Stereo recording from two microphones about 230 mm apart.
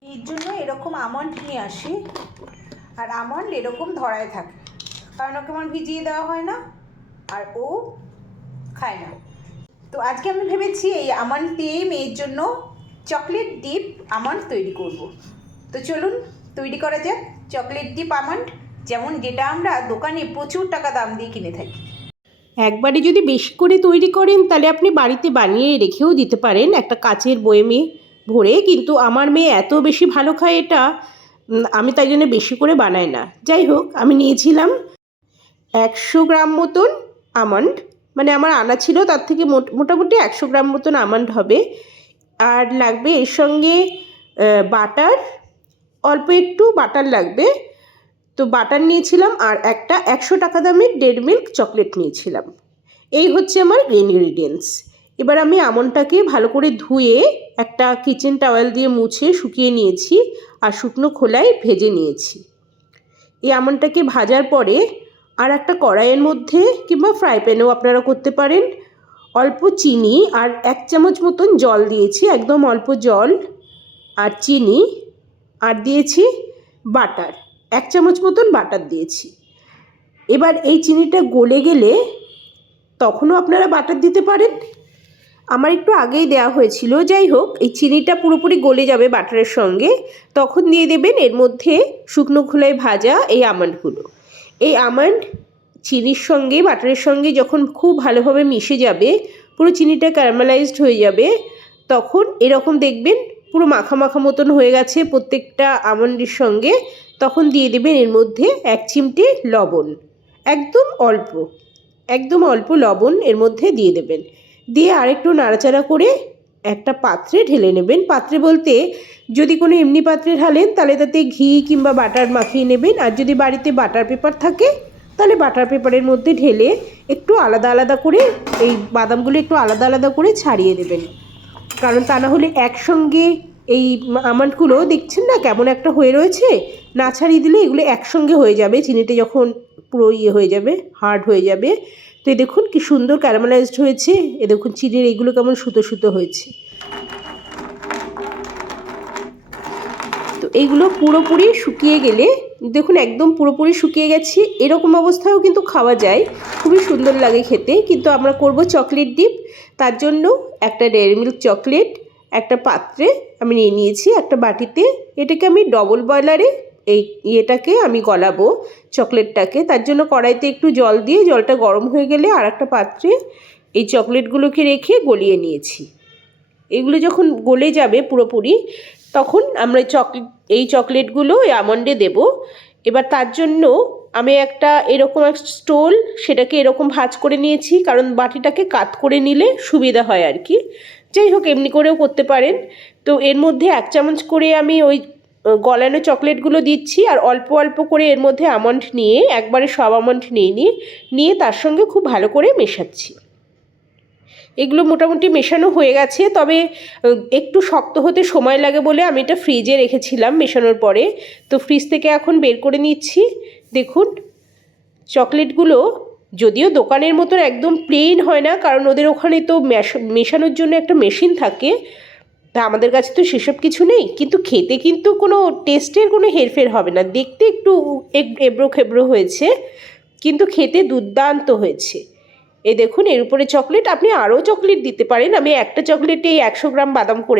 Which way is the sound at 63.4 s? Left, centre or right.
Centre.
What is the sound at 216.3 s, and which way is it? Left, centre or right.
Speech, right.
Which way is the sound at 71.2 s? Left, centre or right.
Centre.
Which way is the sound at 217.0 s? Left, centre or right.
Centre.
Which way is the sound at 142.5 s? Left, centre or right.
Centre.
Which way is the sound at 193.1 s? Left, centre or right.
Centre.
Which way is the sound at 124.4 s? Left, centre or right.
Centre.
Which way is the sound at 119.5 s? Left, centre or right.
Centre.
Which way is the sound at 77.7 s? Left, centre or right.
Centre.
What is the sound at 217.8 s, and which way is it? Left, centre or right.
Speech, right.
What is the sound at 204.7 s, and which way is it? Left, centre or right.
A woman's voice, centre.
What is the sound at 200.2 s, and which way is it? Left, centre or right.
Speech, right.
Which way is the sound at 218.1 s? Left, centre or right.
Centre.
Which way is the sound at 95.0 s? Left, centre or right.
Centre.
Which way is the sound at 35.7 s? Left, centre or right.
Right.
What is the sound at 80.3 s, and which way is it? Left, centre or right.
A woman's voice, centre.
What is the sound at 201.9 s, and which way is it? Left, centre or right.
A woman's voice, centre.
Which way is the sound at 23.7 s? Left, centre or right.
Right.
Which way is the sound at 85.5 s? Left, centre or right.
Centre.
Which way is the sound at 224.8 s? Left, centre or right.
Centre.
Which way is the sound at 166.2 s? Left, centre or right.
Centre.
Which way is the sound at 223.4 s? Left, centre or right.
Centre.